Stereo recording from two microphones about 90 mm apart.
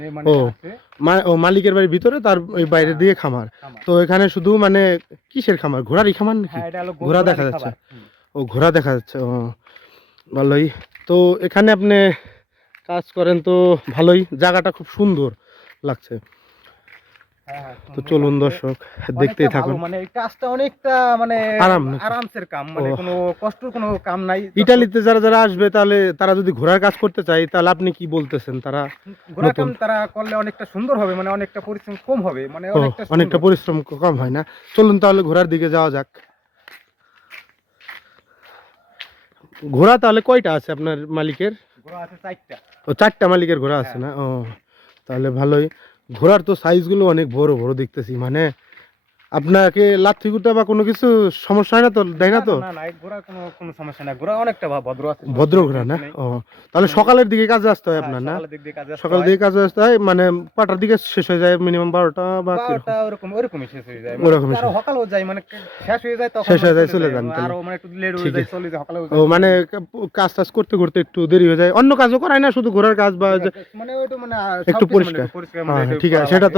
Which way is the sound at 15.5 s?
50° left (ahead or behind).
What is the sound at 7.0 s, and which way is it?
Speech, 90° left.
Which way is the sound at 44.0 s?
35° left (ahead or behind).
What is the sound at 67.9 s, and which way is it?
Speech, 5° left (ahead or behind).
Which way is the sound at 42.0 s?
10° right (ahead or behind).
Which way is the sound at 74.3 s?
35° left (ahead or behind).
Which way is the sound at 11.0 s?
50° left (ahead or behind).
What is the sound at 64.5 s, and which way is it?
A man's voice, 35° right (ahead or behind).